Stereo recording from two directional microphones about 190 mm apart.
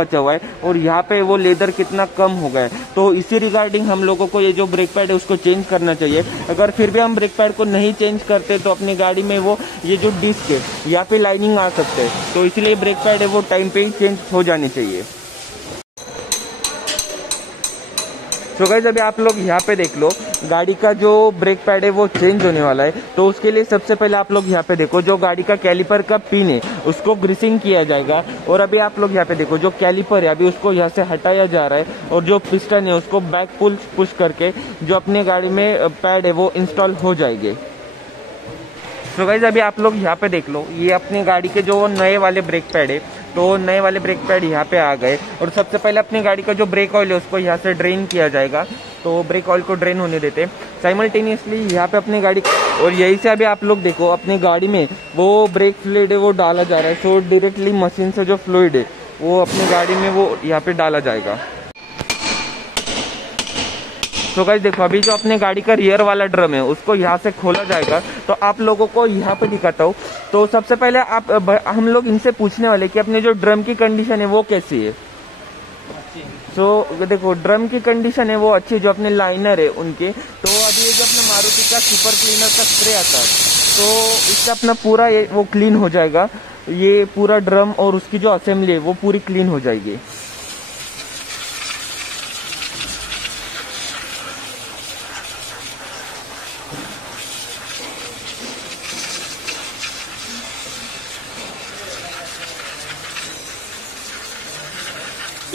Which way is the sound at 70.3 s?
25° left (ahead or behind).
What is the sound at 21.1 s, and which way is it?
Speech, 20° left (ahead or behind).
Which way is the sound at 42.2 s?
10° right (ahead or behind).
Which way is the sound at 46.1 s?
10° right (ahead or behind).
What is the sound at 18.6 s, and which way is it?
Speech, 15° left (ahead or behind).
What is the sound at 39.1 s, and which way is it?
A man's voice, centre (ahead or behind).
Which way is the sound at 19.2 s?
Centre (ahead or behind).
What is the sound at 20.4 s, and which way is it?
Speech, 20° left (ahead or behind).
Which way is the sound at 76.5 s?
20° left (ahead or behind).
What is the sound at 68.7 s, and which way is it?
Speech, 25° left (ahead or behind).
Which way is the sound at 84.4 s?
15° left (ahead or behind).